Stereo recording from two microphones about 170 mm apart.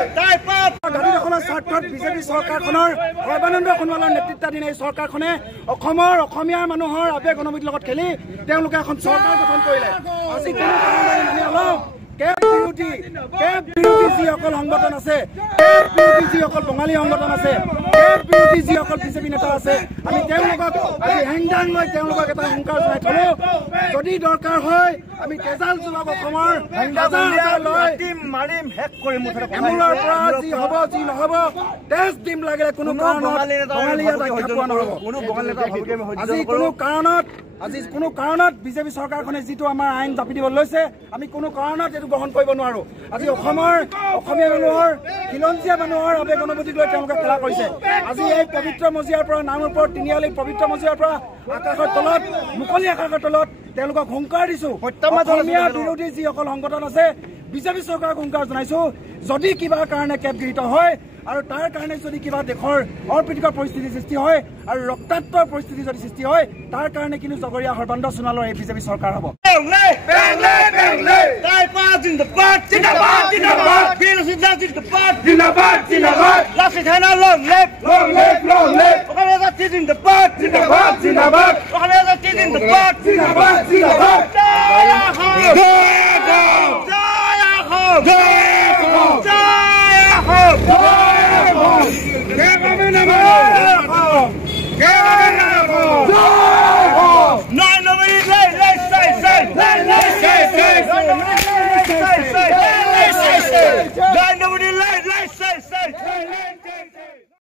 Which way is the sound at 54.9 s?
20° right (ahead or behind).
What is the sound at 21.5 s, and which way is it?
A man's voice, centre (ahead or behind).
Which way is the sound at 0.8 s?
5° left (ahead or behind).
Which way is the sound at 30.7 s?
5° left (ahead or behind).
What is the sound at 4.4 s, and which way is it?
A man's voice, 5° right (ahead or behind).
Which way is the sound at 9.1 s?
70° right (ahead or behind).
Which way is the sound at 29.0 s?
5° right (ahead or behind).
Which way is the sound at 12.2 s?
Centre (ahead or behind).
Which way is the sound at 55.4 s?
Centre (ahead or behind).